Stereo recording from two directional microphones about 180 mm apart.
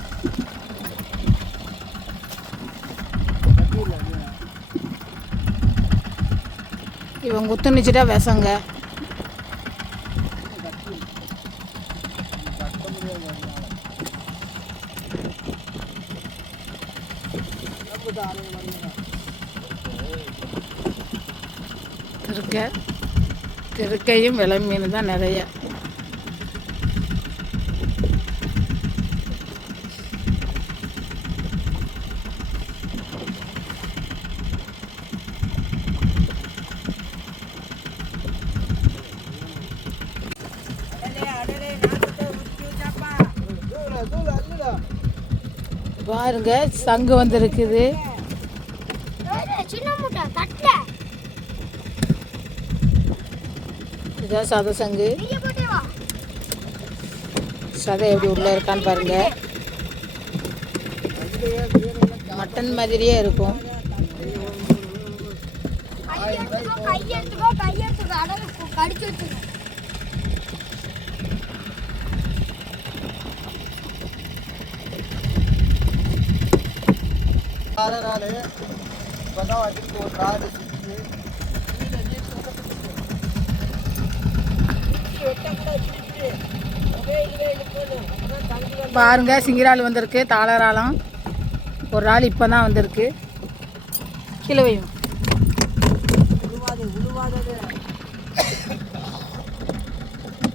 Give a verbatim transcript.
இவன் குத்து நிச்சுட்டா விஷங்க. திருக்கை திருக்கையும் விலை மீன் தான் நிறைய. பாருங்க சங்கு வந்திருக்குது. இதான் சத சங்கு. சதை எப்படி உள்ள இருக்கான்னு பாருங்க. மட்டன் மாதிரியே இருக்கும். பாருங்க சிங்கிரால் வந்திருக்கு. தாளராலம் ஒரு ஆள் இப்போ தான் வந்திருக்கு. கிலோவையும்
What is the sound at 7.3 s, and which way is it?
Speech, centre (ahead or behind).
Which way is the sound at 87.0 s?
30° right (ahead or behind).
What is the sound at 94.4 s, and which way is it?
A woman's voice, centre (ahead or behind).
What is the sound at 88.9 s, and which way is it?
A woman's voice, centre (ahead or behind).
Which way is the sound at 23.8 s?
10° left (ahead or behind).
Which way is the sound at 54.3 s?
Centre (ahead or behind).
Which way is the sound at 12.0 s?
30° right (ahead or behind).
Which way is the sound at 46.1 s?
Centre (ahead or behind).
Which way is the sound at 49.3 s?
Centre (ahead or behind).